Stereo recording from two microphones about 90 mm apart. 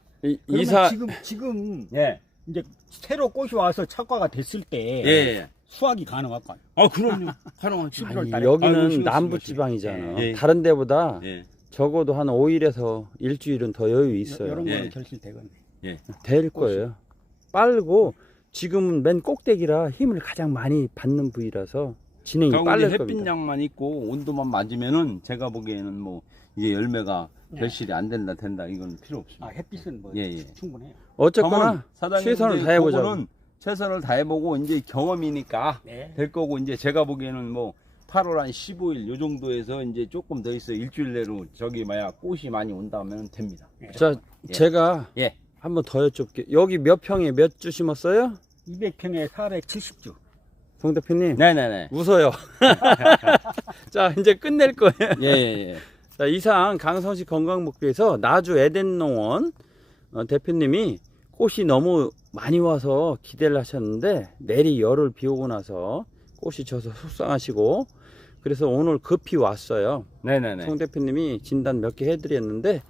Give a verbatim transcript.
이, 이사 지금 지금 예. 이제 새로 꽃이 와서 착과가 됐을 때 예. 수확이 가능할까요? 아 그럼요. 가능하죠. 십일월 달에. 여기는 남부 지방이잖아. 예. 다른 데보다 예. 적어도 한 오 일에서 일주일은 더 여유 있어요. 이런 거는 예. 결실되겠네. 예. 될 거예요. 빨고 지금은 맨 꼭대기라 힘을 가장 많이 받는 부위라서 진행이 빠를 겁니다. 햇빛량만 있고 온도만 맞으면은 제가 보기에는 뭐 이제 열매가 결실이 안 된다 된다 이건 필요 없습니다. 아 햇빛은 뭐 예, 예. 충분해요. 어쨌거나 최선을 다해보자. 최선을 다해보고 이제 경험이니까 네. 될 거고 이제 제가 보기에는 뭐 팔월 한 십오 일 요 정도에서 이제 조금 더 있어 일주일 내로 저기 뭐야 꽃이 많이 온다면 됩니다. 자 예. 제가 예. 한번 더 여쭤볼게요. 여기 몇 평에 몇 주 심었어요? 이백 평에 사백칠십 주. 송 대표님. 네네네. 웃어요. 자 이제 끝낼 거예요. 예예. 예. 자 이상 강성시 건강목표에서 나주 에덴농원 어, 대표님이 꽃이 너무 많이 와서 기대를 하셨는데 내리 열흘 비 오고 나서 꽃이 져서 속상하시고 그래서 오늘 급히 왔어요. 네네네. 송 대표님이 진단 몇 개 해드렸는데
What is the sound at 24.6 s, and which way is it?
A man's voice, 45° left (ahead or behind).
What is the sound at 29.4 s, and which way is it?
Speech, 10° right (ahead or behind).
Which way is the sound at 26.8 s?
55° left (ahead or behind).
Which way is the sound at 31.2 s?
5° left (ahead or behind).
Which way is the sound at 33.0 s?
45° left (ahead or behind).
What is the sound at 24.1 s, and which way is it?
Speech, 90° left.